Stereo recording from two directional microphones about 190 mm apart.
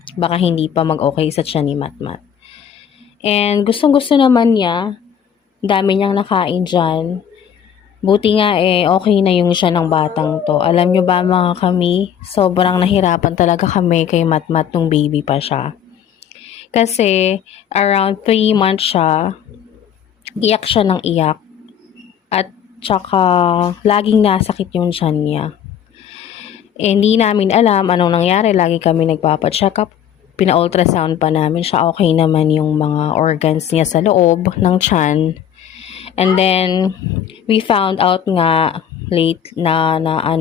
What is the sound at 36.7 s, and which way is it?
A woman's voice, 20° left (ahead or behind).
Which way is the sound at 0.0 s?
30° left (ahead or behind).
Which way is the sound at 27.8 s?
25° left (ahead or behind).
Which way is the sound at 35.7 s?
35° left (ahead or behind).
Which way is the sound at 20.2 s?
35° left (ahead or behind).